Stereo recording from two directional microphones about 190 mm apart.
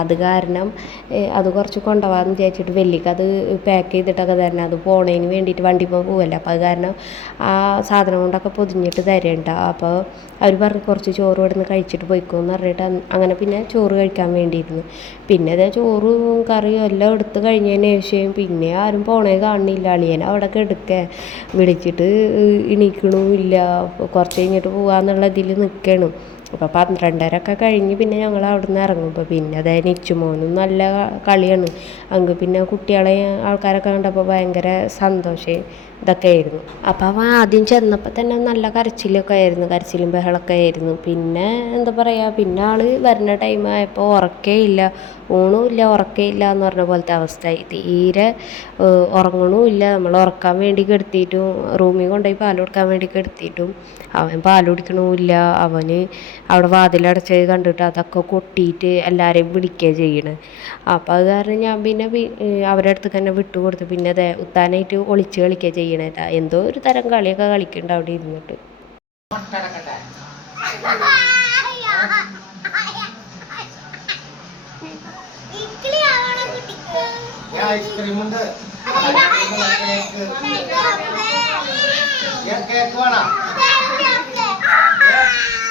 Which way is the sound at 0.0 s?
35° left (ahead or behind).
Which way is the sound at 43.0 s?
35° left (ahead or behind).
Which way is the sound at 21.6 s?
35° left (ahead or behind).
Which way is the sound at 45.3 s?
30° left (ahead or behind).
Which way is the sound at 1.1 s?
25° left (ahead or behind).